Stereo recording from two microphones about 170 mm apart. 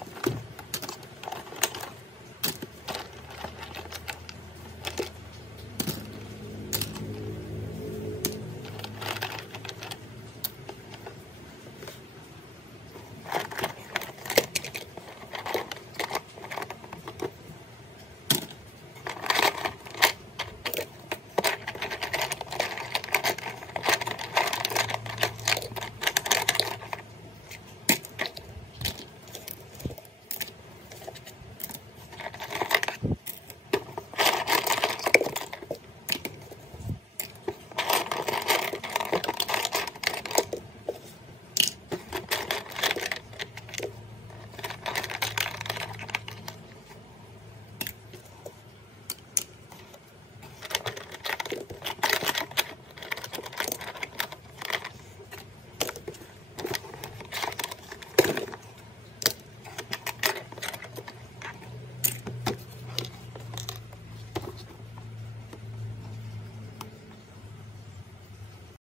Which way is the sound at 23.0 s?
Centre (ahead or behind).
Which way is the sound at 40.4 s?
Centre (ahead or behind).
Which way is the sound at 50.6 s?
Centre (ahead or behind).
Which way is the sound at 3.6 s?
Centre (ahead or behind).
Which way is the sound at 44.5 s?
Centre (ahead or behind).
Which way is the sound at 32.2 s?
Centre (ahead or behind).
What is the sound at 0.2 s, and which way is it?
Clip-clop, 20° right (ahead or behind).